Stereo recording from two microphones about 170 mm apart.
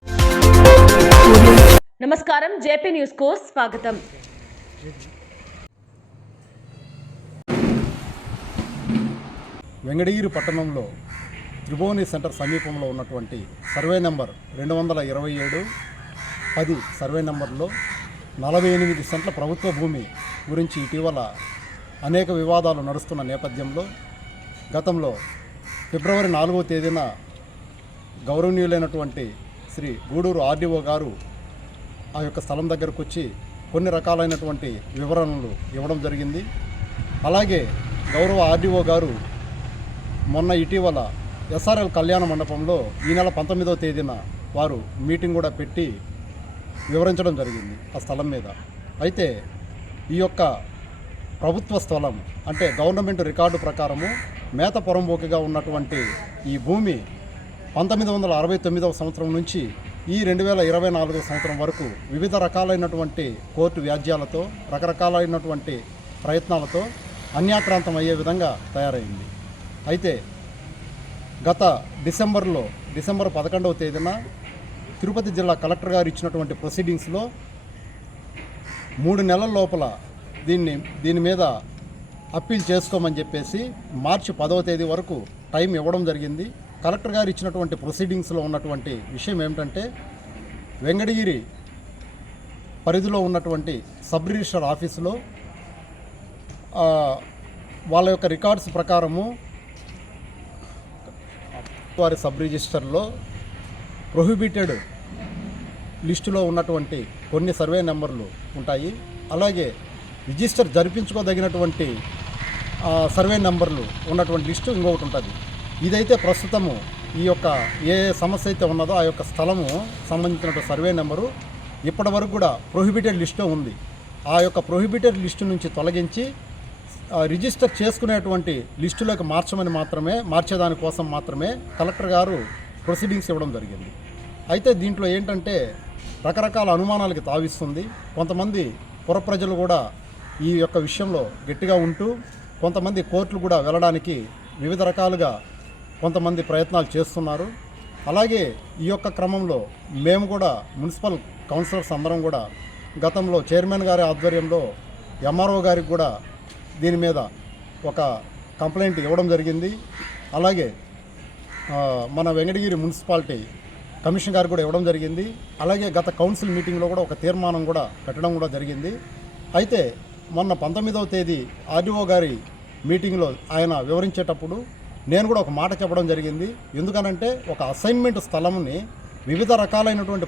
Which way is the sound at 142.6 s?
35° left (ahead or behind).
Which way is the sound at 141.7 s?
15° left (ahead or behind).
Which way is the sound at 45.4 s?
35° left (ahead or behind).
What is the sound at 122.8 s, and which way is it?
Speech, 35° left (ahead or behind).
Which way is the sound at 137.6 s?
5° left (ahead or behind).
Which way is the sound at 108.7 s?
35° left (ahead or behind).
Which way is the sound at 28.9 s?
10° left (ahead or behind).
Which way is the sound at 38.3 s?
35° left (ahead or behind).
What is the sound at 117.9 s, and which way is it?
Speech, 35° left (ahead or behind).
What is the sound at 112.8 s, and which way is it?
Speech, 10° left (ahead or behind).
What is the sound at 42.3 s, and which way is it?
Speech, 10° left (ahead or behind).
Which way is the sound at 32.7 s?
35° left (ahead or behind).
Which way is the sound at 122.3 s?
10° left (ahead or behind).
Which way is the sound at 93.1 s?
10° left (ahead or behind).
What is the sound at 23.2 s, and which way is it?
Speech, 35° left (ahead or behind).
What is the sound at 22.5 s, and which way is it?
Speech, 35° left (ahead or behind).